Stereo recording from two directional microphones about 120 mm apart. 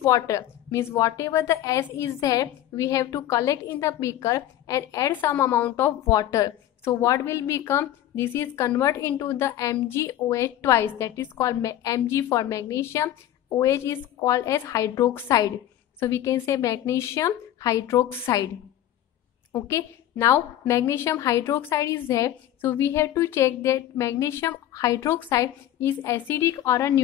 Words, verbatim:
water. Means whatever the ash is there, we have to collect in the beaker and add some amount of water. So what will become? This is convert into the M g O H twice, that is called Mg for magnesium, O H is called as hydroxide. So we can say magnesium hydroxide. Okay, now magnesium hydroxide is there, so we have to check that magnesium hydroxide is acidic or a neutral.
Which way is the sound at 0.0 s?
25° left (ahead or behind).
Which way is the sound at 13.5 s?
25° left (ahead or behind).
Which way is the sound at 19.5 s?
20° left (ahead or behind).